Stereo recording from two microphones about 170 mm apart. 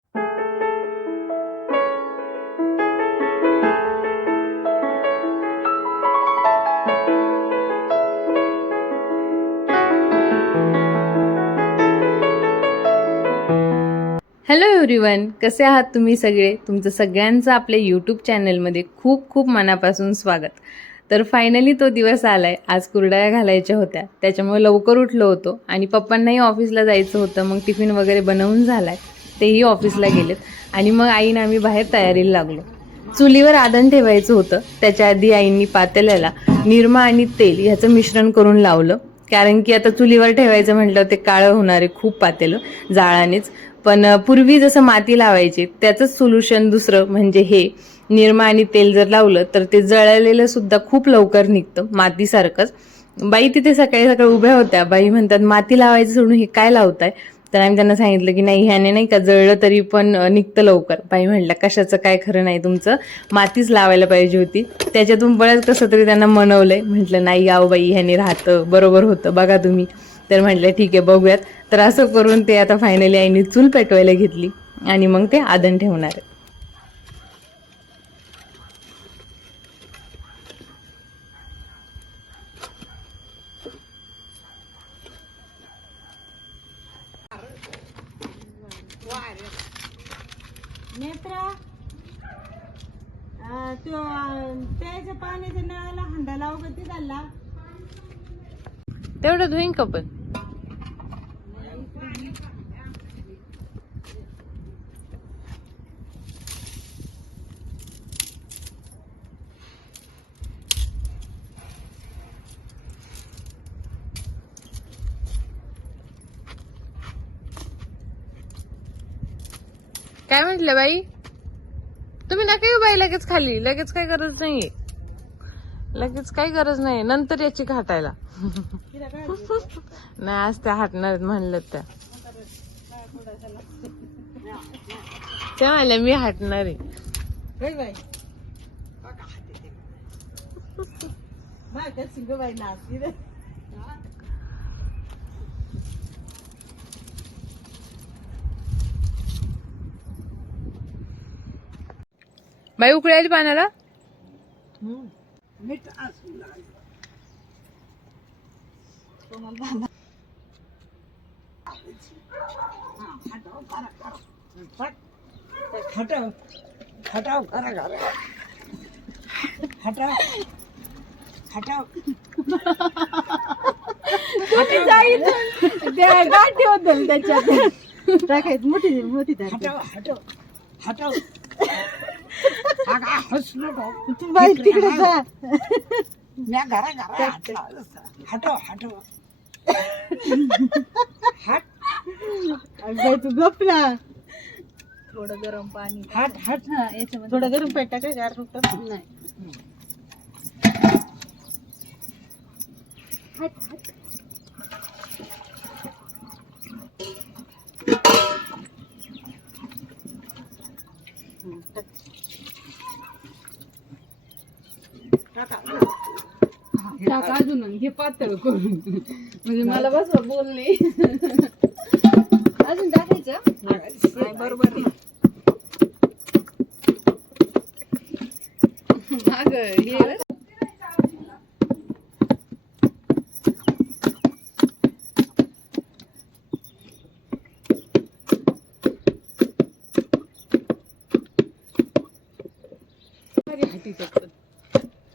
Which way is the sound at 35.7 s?
15° left (ahead or behind).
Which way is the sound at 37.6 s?
20° left (ahead or behind).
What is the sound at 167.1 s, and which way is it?
Speech, 80° right.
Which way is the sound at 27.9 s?
15° left (ahead or behind).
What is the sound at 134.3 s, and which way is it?
Chicken, centre (ahead or behind).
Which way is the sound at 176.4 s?
25° right (ahead or behind).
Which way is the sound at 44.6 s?
10° left (ahead or behind).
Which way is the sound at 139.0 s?
Centre (ahead or behind).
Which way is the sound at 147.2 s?
Centre (ahead or behind).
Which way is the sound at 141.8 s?
Centre (ahead or behind).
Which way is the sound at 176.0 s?
40° right (ahead or behind).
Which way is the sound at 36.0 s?
Centre (ahead or behind).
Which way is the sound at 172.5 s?
5° right (ahead or behind).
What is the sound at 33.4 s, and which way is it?
Speech, 15° left (ahead or behind).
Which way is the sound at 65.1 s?
Centre (ahead or behind).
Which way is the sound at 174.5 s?
70° right (ahead or behind).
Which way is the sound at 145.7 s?
Centre (ahead or behind).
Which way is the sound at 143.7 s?
Centre (ahead or behind).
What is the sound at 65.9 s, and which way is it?
Speech, 10° left (ahead or behind).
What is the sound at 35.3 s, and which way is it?
A woman's voice, 5° left (ahead or behind).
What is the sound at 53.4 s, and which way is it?
Speech, 10° left (ahead or behind).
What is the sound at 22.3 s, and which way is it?
Speech, 10° left (ahead or behind).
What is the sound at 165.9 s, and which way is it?
Speech, 60° right (ahead or behind).